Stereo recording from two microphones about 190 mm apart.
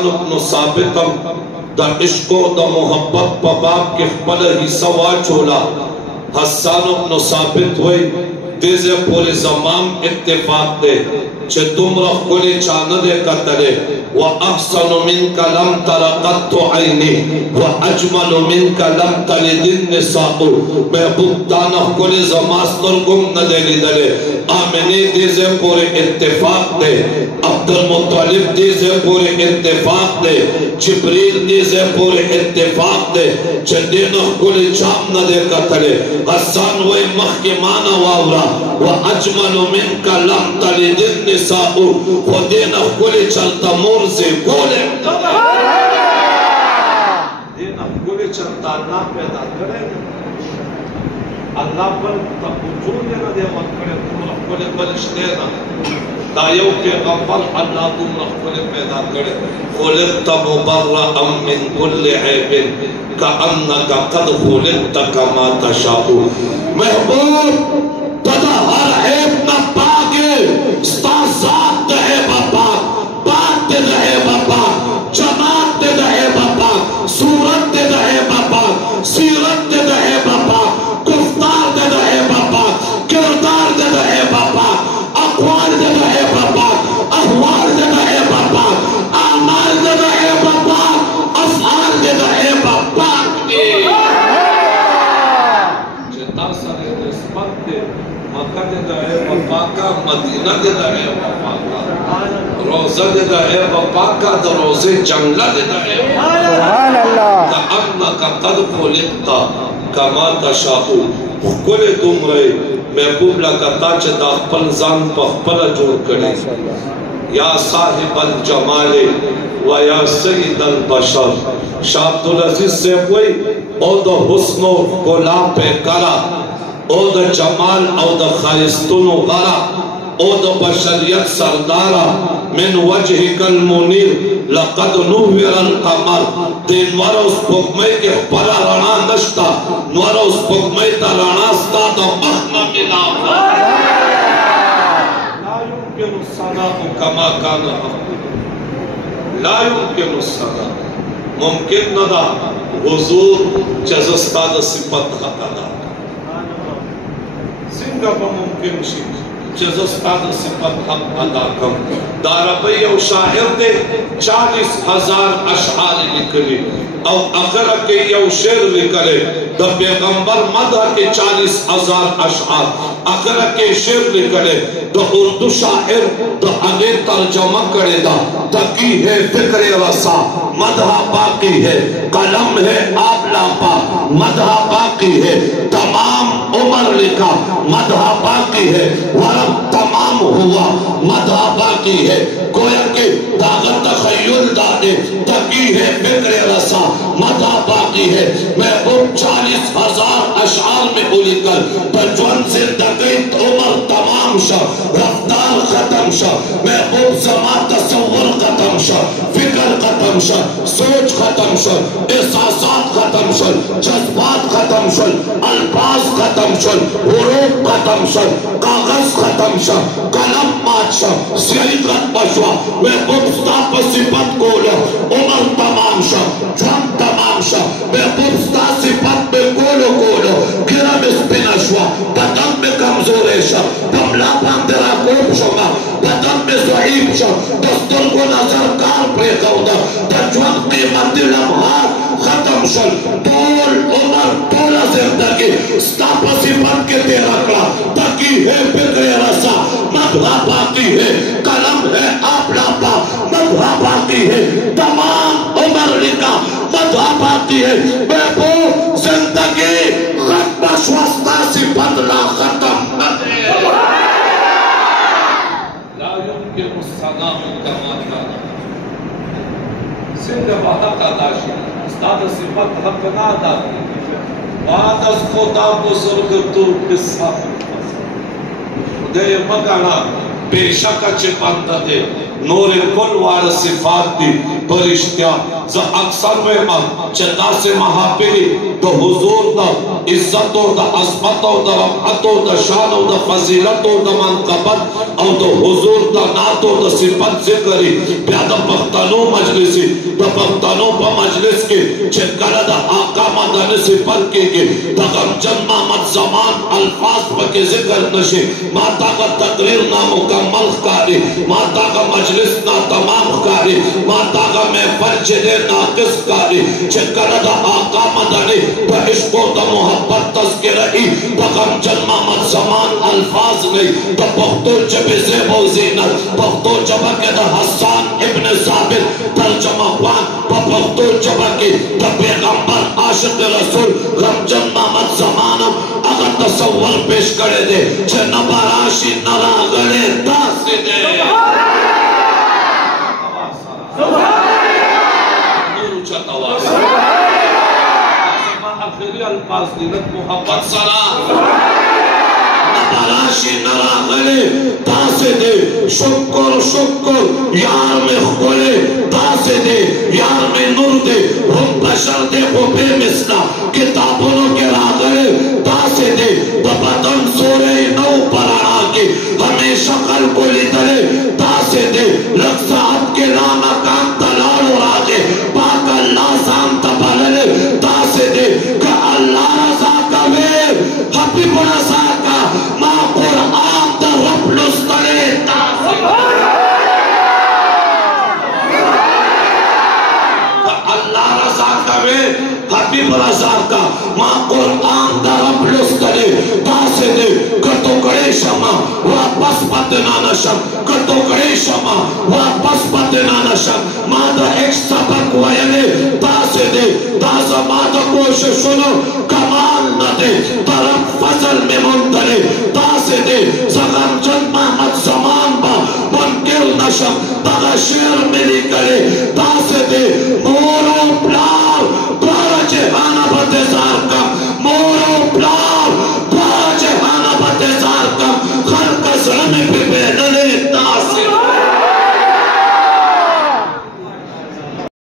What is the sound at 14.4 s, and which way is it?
A man's voice, 30° right (ahead or behind).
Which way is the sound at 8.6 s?
35° right (ahead or behind).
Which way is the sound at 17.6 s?
30° right (ahead or behind).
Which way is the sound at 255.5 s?
5° right (ahead or behind).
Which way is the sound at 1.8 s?
30° right (ahead or behind).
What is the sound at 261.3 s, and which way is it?
Music, 20° right (ahead or behind).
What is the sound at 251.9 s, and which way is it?
Music, 25° right (ahead or behind).